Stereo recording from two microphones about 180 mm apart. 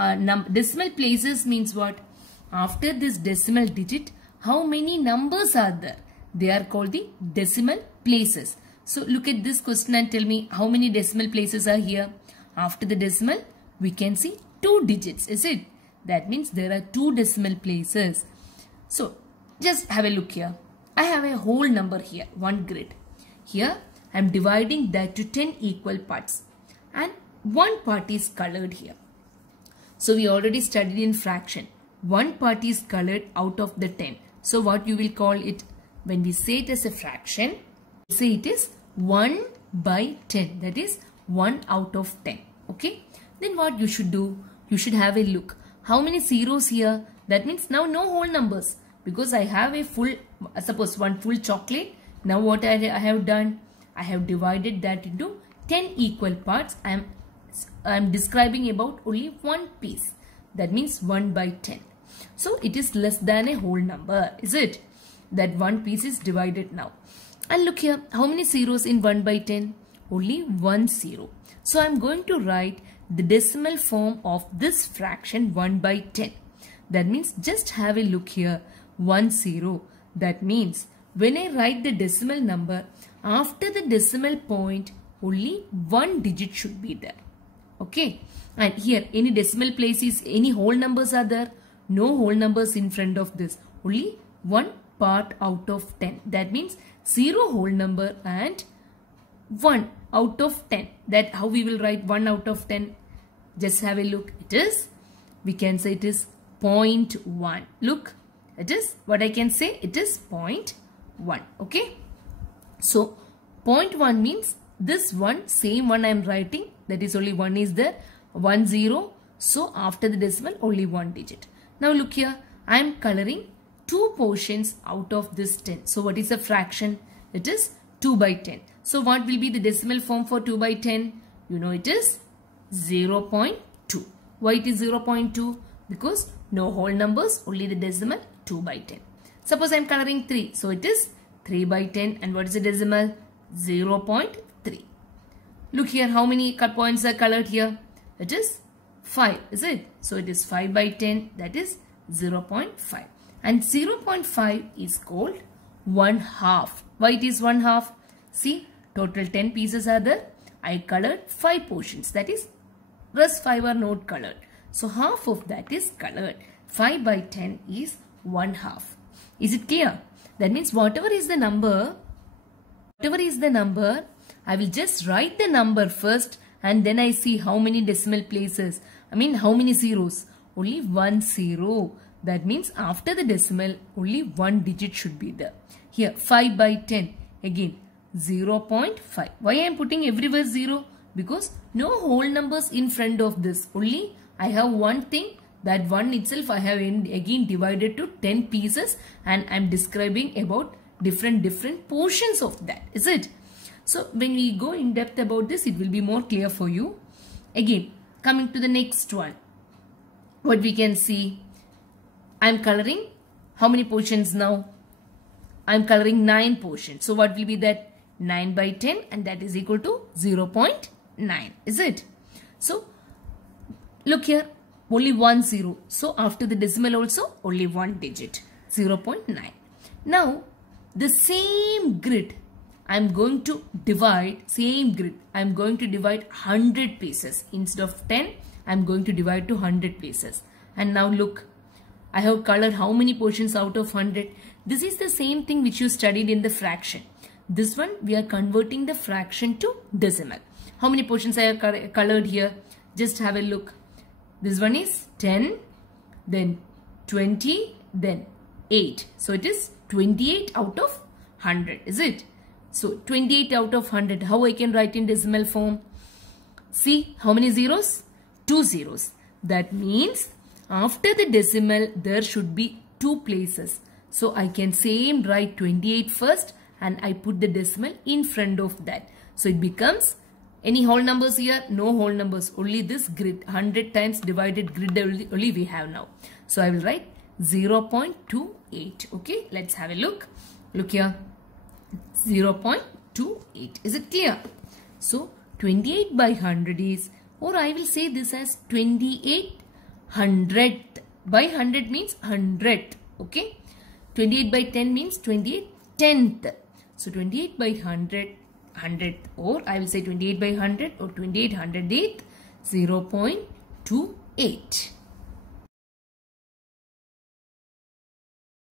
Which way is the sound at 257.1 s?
70° left (ahead or behind).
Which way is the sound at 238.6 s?
65° left (ahead or behind).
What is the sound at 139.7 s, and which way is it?
A woman's voice, 70° left (ahead or behind).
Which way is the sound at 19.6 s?
60° left (ahead or behind).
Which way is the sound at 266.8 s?
70° left (ahead or behind).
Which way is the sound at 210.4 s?
65° left (ahead or behind).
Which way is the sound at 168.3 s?
55° left (ahead or behind).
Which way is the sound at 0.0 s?
70° left (ahead or behind).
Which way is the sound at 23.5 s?
60° left (ahead or behind).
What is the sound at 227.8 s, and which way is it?
A woman's voice, 60° left (ahead or behind).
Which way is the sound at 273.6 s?
70° left (ahead or behind).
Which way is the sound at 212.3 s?
60° left (ahead or behind).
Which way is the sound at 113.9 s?
65° left (ahead or behind).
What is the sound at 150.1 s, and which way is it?
A woman's voice, 65° left (ahead or behind).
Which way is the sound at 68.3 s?
60° left (ahead or behind).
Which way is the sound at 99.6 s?
65° left (ahead or behind).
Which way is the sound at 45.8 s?
60° left (ahead or behind).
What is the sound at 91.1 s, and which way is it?
Speech, 60° left (ahead or behind).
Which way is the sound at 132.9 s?
60° left (ahead or behind).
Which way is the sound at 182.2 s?
65° left (ahead or behind).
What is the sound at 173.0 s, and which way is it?
A woman's voice, 60° left (ahead or behind).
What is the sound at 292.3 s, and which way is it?
A woman's voice, 75° left (ahead or behind).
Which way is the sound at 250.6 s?
70° left (ahead or behind).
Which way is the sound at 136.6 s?
65° left (ahead or behind).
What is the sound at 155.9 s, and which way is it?
A woman's voice, 65° left (ahead or behind).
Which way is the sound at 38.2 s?
65° left (ahead or behind).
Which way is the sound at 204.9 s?
60° left (ahead or behind).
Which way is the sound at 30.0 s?
55° left (ahead or behind).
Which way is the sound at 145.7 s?
65° left (ahead or behind).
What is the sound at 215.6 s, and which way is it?
A woman's voice, 65° left (ahead or behind).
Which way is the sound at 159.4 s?
60° left (ahead or behind).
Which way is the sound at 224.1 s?
60° left (ahead or behind).